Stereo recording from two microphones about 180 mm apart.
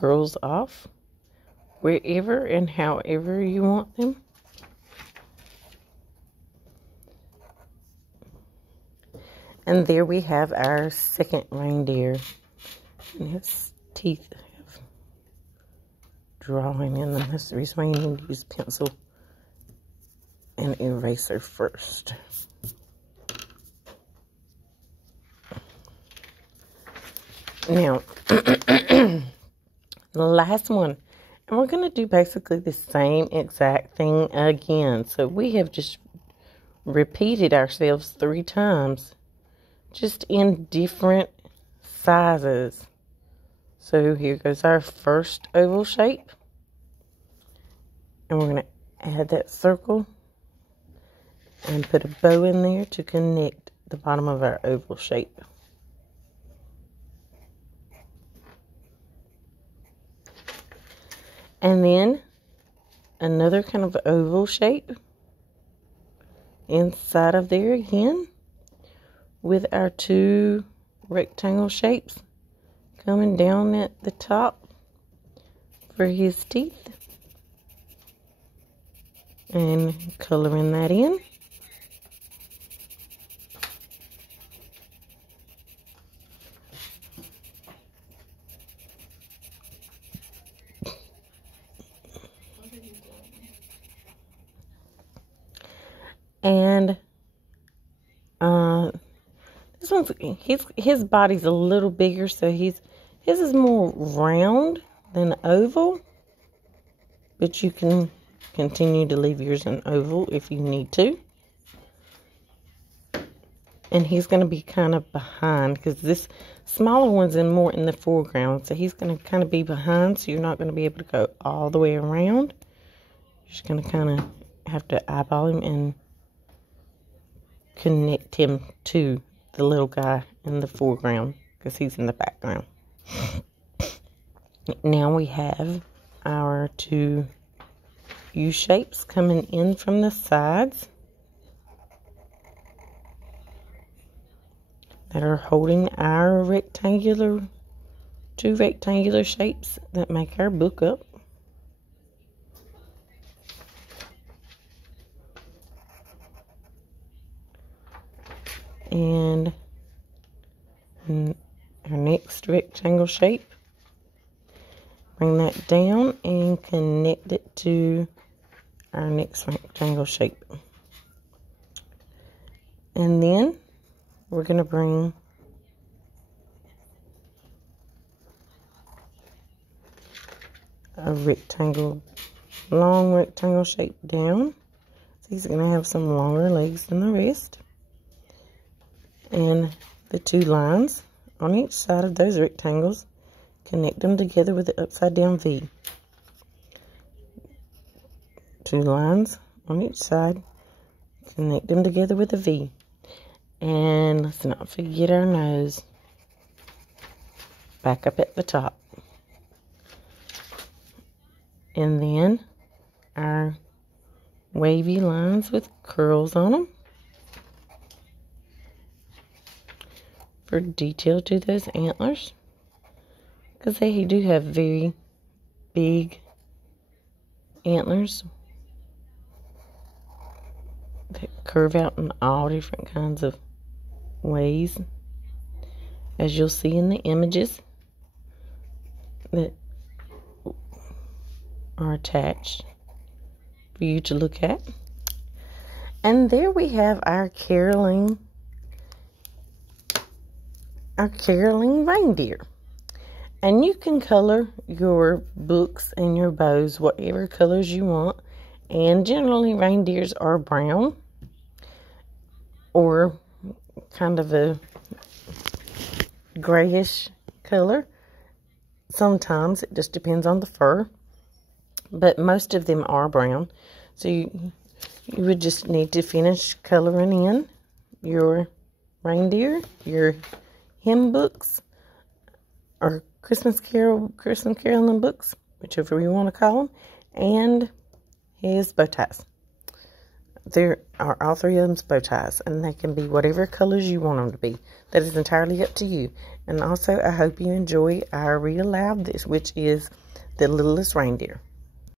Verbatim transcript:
girls off wherever and however you want them. And there we have our second reindeer. And his teeth have drawing in them. That's the reason why you need to use pencil and eraser first. Now, the last one. And we're going to do basically the same exact thing again. So we have just repeated ourselves three times. Just in different sizes. So here goes our first oval shape. And we're going to add that circle. And put a bow in there to connect the bottom of our oval shape. And then another kind of oval shape inside of there again with our two rectangle shapes coming down at the top for his teeth and coloring that in. And uh, this one's his his body's a little bigger, so he's his is more round than oval. But you can continue to leave yours an oval if you need to. And he's going to be kind of behind because this smaller one's in more in the foreground, so he's going to kind of be behind. So you're not going to be able to go all the way around. You're just going to kind of have to eyeball him and connect him to the little guy in the foreground because he's in the background. Now we have our two U shapes coming in from the sides that are holding our rectangular, two rectangular shapes that make our book up. And our next rectangle shape Bring that down and connect it to our next rectangle shape. And then we're going to bring a rectangle, long rectangle shape down. These are going to have some longer legs than the rest. And the two lines on each side of those rectangles, connect them together with the upside down V. Two lines on each side, connect them together with a V. And let's not forget our nose back up at the top. And then our wavy lines with curls on them for detail to those antlers, because they do have very big antlers that curve out in all different kinds of ways, as you'll see in the images that are attached for you to look at. And there we have our caroling our caroling reindeer. And you can color your books and your bows whatever colors you want, and generally reindeers are brown or kind of a grayish color. Sometimes it just depends on the fur, but most of them are brown. So you, you would just need to finish coloring in your reindeer, your hymn books, or Christmas carol, Christmas caroling books, whichever you want to call them, and his bow ties. There are all three of them's bow ties, and they can be whatever colors you want them to be. That is entirely up to you. And also, I hope you enjoy our read aloud, this, which is The Littlest Reindeer.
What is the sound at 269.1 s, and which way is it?
Speech, 15° right (ahead or behind).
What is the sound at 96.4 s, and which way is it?
Speech, 10° right (ahead or behind).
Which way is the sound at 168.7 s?
15° right (ahead or behind).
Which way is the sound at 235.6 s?
5° right (ahead or behind).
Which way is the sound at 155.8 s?
15° right (ahead or behind).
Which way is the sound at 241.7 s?
Centre (ahead or behind).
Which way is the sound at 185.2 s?
20° right (ahead or behind).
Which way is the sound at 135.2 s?
10° right (ahead or behind).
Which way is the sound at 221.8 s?
Centre (ahead or behind).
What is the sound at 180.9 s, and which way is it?
Speech, 15° right (ahead or behind).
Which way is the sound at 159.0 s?
20° left (ahead or behind).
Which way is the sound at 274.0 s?
5° right (ahead or behind).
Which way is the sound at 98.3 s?
10° right (ahead or behind).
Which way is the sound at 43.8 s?
5° right (ahead or behind).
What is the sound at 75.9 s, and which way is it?
Speech, 10° right (ahead or behind).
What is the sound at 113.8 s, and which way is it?
Speech, 10° right (ahead or behind).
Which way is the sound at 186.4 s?
15° right (ahead or behind).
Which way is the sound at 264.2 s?
5° right (ahead or behind).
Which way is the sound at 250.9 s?
20° right (ahead or behind).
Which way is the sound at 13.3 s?
10° right (ahead or behind).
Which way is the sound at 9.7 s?
10° right (ahead or behind).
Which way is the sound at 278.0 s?
10° right (ahead or behind).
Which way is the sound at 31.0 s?
15° left (ahead or behind).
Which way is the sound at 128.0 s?
10° right (ahead or behind).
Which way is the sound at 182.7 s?
15° right (ahead or behind).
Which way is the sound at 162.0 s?
10° right (ahead or behind).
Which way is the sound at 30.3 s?
10° right (ahead or behind).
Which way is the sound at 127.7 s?
10° right (ahead or behind).